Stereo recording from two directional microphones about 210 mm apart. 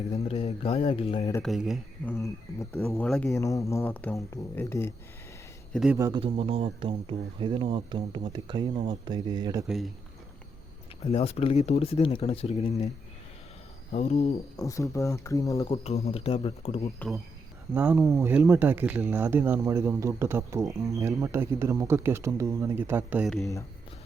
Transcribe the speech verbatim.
ಯಾಕಂದರೆ ಗಾಯ ಆಗಿಲ್ಲ ಎಡಕೈಗೆ, ಮತ್ತು ಒಳಗೆ ಏನೋ ನೋವಾಗ್ತಾ ಉಂಟು. ಎದೆ ಎದೆ ಭಾಗ ತುಂಬ ನೋವಾಗ್ತಾ ಉಂಟು, ಎದೆ ನೋವಾಗ್ತಾ ಉಂಟು, ಮತ್ತು ಕೈ ನೋವಾಗ್ತಾ ಇದೆ, ಎಡಕೈ. ಅಲ್ಲಿ ಹಾಸ್ಪಿಟಲ್ಗೆ ತೋರಿಸಿದ್ದೇನೆ ಕಣಚೂರಿಗೆ ನಿನ್ನೆ. ಅವರು ಸ್ವಲ್ಪ ಕ್ರೀಮೆಲ್ಲ ಕೊಟ್ಟರು ಮತ್ತು ಟ್ಯಾಬ್ಲೆಟ್ ಕೂಡ ಕೊಟ್ಟರು. ನಾನು ಹೆಲ್ಮೆಟ್ ಹಾಕಿರಲಿಲ್ಲ, ಅದೇ ನಾನು ಮಾಡಿದ ಒಂದು ದೊಡ್ಡ ತಪ್ಪು. ಹೆಲ್ಮೆಟ್ ಹಾಕಿದರೆ ಮುಖಕ್ಕೆ ಅಷ್ಟೊಂದು ನನಗೆ ತಾಗ್ತಾ ಇರಲಿಲ್ಲ.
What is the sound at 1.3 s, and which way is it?
Speech, centre (ahead or behind).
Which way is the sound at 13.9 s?
30° left (ahead or behind).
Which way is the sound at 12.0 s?
25° left (ahead or behind).